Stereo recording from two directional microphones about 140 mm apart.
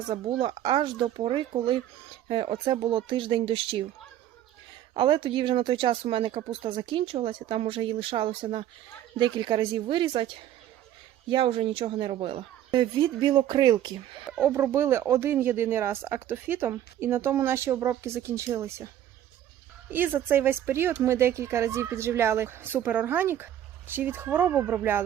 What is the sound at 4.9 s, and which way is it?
Speech, 35° right (ahead or behind).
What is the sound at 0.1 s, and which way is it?
Speech, 35° right (ahead or behind).